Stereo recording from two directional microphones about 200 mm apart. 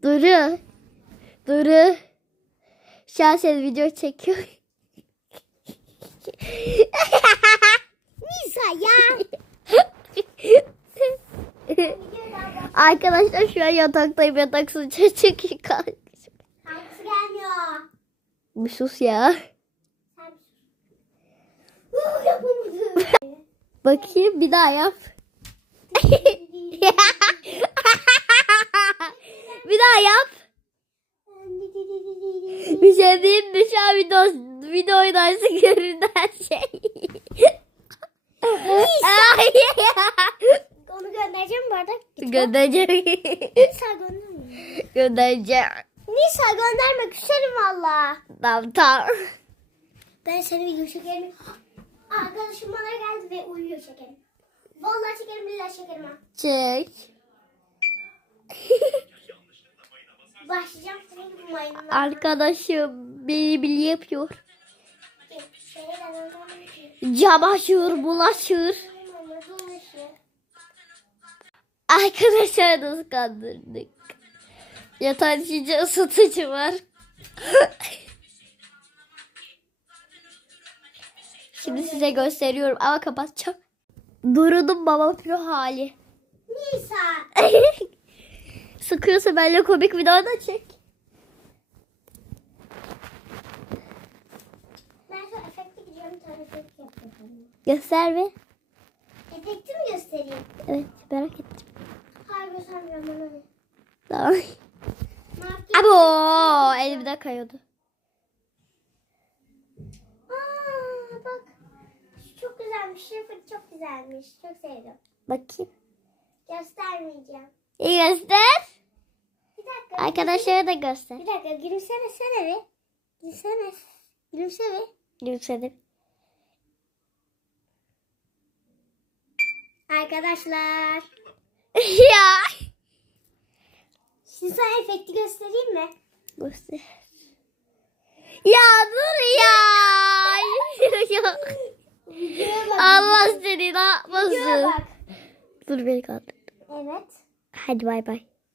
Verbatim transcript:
Duru. Duru. Şu an sen video çekiyor. Nisa ya. Arkadaşlar şu an yataktayım. Yatak sıcağı çekiyor. Hangisi gelmiyor? Bir sus ya. Bakayım bir daha yap. Bir daha yap. Bir şey diyeyim mi? Şu an video, videoyu da görün her şey. Onu göndereceğim bu arada. Göndereceğim. Nisa gönderme. Göndereceğim. Nisa gönderme, küserim valla. Tamam tamam. Ben seni video çekerim. Arkadaşım bana geldi ve uyuyor, çekerim. Vallahi çekerim, billahi çekerim ha. Çek. Başlayacağım senin bu mayınla. Arkadaşım beni bile yapıyor. Camaşır, bulaşır. Arkadaşlar nasıl kandırdık. Yatağın içince ısıtıcı var. Şimdi size gösteriyorum ama kapatacağım. Duru'nun baba pro hali. Nisa. Sıkıyorsa benimle komik video da çek. Ben şu efekti gidiyorum, efekt yapıyorum. Göster mi? Efekti mi göstereyim? Evet, merak ettim. Hayır göstermiyorum bana ne. Tamam. Abo, elimden kayıyordu. Aa, bak. Şu çok güzelmiş. Şifre çok güzelmiş. Çok sevdim. Bakayım. Göstermeyeceğim. İyi göster. Bir dakika. Arkadaşlara da göster. Bir dakika, gülümsene sene be. Gülümsene. Gülümse be. Gülümsedim. Arkadaşlar. Ya. Şimdi sana efekti göstereyim mi? Göster. Ya dur ya. Allah seni ne yapmasın. Dur beni kaldır. Evet. Hadi bay bay.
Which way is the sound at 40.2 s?
10° left (ahead or behind).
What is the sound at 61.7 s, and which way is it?
Speech, centre (ahead or behind).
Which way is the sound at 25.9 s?
5° right (ahead or behind).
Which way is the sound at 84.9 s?
10° right (ahead or behind).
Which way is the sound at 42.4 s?
Centre (ahead or behind).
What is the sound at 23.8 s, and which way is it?
Speech, 10° right (ahead or behind).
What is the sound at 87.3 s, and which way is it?
A child's voice, 5° left (ahead or behind).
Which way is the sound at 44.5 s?
Centre (ahead or behind).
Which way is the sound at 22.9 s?
Centre (ahead or behind).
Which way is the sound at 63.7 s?
Centre (ahead or behind).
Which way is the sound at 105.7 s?
Centre (ahead or behind).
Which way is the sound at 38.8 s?
5° left (ahead or behind).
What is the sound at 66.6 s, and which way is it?
A child's voice, 5° right (ahead or behind).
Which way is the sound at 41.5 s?
40° left (ahead or behind).